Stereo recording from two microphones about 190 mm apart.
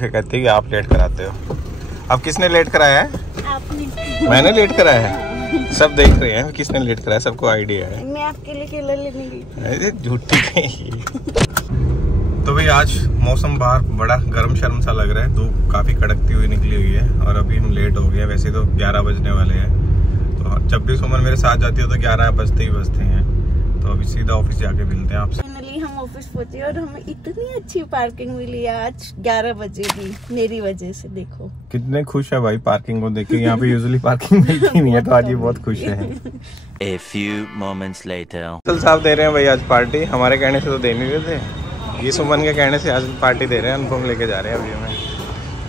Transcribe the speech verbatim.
कहती है कि आप लेट कराते हो। अब किसने लेट कराया है? आपने। मैंने लेट कराया है? सब देख रहे हैं किसने लेट कराया, सबको आइडिया है। मैं आपके लिए केला लेने गई। झूठी कहीं। तो भाई आज मौसम बाहर बड़ा गर्म शर्म सा लग रहा है, धूप काफी कड़कती हुई निकली हुई है और अभी हम लेट हो गए। वैसे तो ग्यारह बजने वाले हैं, तो जब भी सुमन मेरे साथ जाती है तो ग्यारह बजते ही बजते हैं। तो अभी सीधा ऑफिस जाके मिलते हैं आपसे। फाइनली हम ऑफिस पहुंचे और हमें इतनी अच्छी पार्किंग मिली आज ग्यारह बजे भी, मेरी वजह से। देखो कितने खुश है भाई पार्किंग को देख के। यहाँ पे यूजुअली पार्किंग मिलती नहीं है, तो आज ये बहुत खुश है। A few moments later. कल साहब दे रहे हैं भाई आज पार्टी, हमारे कहने से तो दे नहीं रहे थे, ये सुमन के कहने से आज पार्टी दे रहे हैं। अनुभव लेके जा रहे हैं अभी हमें।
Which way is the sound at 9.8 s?
25° left (ahead or behind).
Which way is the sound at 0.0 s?
10° left (ahead or behind).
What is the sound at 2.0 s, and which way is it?
Speech, 15° left (ahead or behind).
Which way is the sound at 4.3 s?
20° left (ahead or behind).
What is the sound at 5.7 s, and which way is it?
Speech, 25° left (ahead or behind).